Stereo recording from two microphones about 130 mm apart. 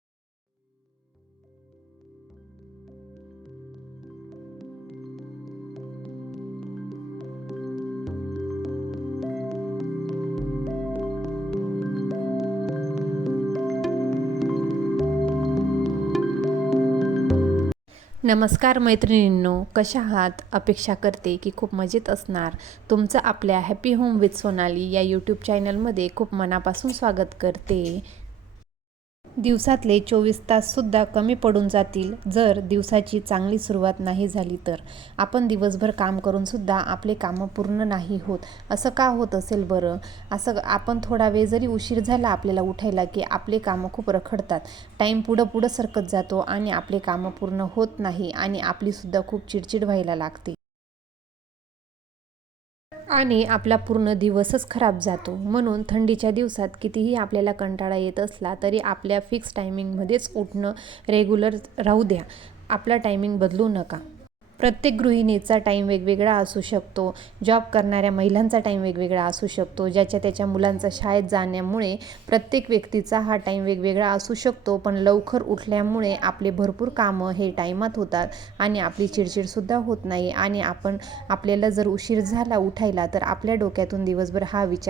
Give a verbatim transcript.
नमस्कार मैत्रिणींनो, कशा आहात? अपेक्षा करते की खूप मजेत असणार. तुमचं आपल्या हॅपी होम विथ सोनाली या यूट्यूब चॅनलमध्ये खूप मनापासून स्वागत करते. दिवसातले चोवीस ताससुद्धा कमी पडून जातील जर दिवसाची चांगली सुरुवात नाही झाली तर. आपण दिवसभर काम करूनसुद्धा आपले कामं पूर्ण नाही होत. असं का होत असेल बरं? असं आपण थोडा वेळ जरी उशीर झाला आपल्याला उठायला की आपले कामं खूप रखडतात. टाईम पुढं पुढं सरकत जातो आणि आपले कामं पूर्ण होत नाही आणि आपलीसुद्धा खूप चिडचिड व्हायला लागते आणि आपला पूर्ण दिवसच खराब जातो. म्हणून थंडीच्या दिवसात कितीही आपल्याला कंटाळा येत असला तरी आपल्या फिक्स टायमिंगमध्येच उठणं रेग्युलर राहू द्या. आपला टायमिंग बदलू नका. प्रत्येक गृहिणीचा टाईम वेगवेगळा असू शकतो. जॉब करणाऱ्या महिलांचा टाईम वेगवेगळा असू शकतो. ज्याच्या त्याच्या मुलांचा शाळेत जाण्यामुळे प्रत्येक व्यक्तीचा हा टाईम वेगवेगळा असू शकतो. पण लवकर उठल्यामुळे आपले भरपूर कामं हे टाईमात होतात आणि आपली चिडचिडसुद्धा होत नाही. आणि आपण आपल्याला जर उशीर झाला उठायला तर आपल्या डोक्यातून दिवसभर हा विचार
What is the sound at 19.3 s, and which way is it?
A woman's voice, 55° right (ahead or behind).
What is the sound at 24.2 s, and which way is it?
A woman's voice, 45° right (ahead or behind).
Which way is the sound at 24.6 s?
65° right (ahead or behind).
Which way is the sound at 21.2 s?
75° right (ahead or behind).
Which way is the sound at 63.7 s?
50° right (ahead or behind).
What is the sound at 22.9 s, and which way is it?
A woman's voice, 55° right (ahead or behind).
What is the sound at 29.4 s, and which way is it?
A woman's voice, 45° right (ahead or behind).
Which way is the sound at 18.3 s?
85° right.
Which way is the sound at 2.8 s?
Centre (ahead or behind).